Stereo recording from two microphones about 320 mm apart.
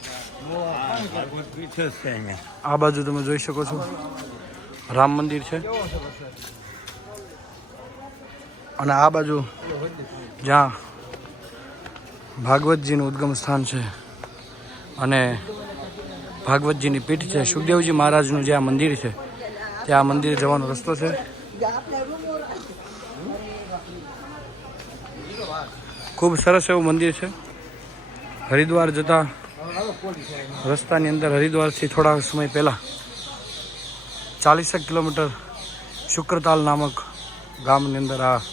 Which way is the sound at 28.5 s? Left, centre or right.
Centre.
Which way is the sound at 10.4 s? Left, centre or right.
Centre.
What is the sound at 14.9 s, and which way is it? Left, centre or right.
A man's voice, centre.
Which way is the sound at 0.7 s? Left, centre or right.
Left.